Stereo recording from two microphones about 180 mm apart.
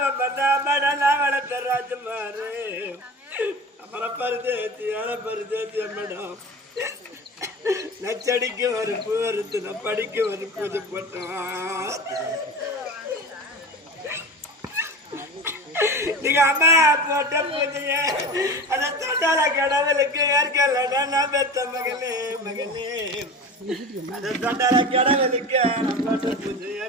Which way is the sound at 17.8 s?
15° right (ahead or behind).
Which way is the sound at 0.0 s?
10° right (ahead or behind).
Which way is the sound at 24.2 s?
10° right (ahead or behind).